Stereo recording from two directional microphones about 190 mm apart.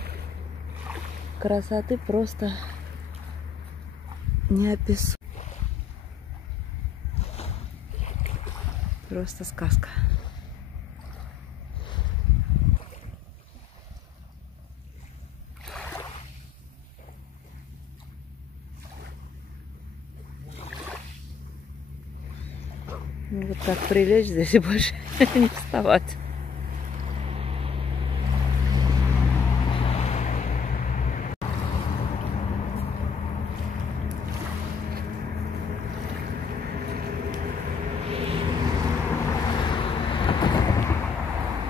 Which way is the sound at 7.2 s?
35° left (ahead or behind).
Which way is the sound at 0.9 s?
5° right (ahead or behind).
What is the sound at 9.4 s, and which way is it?
Speech, 5° right (ahead or behind).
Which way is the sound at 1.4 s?
20° right (ahead or behind).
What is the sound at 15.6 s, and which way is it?
Boat, 5° left (ahead or behind).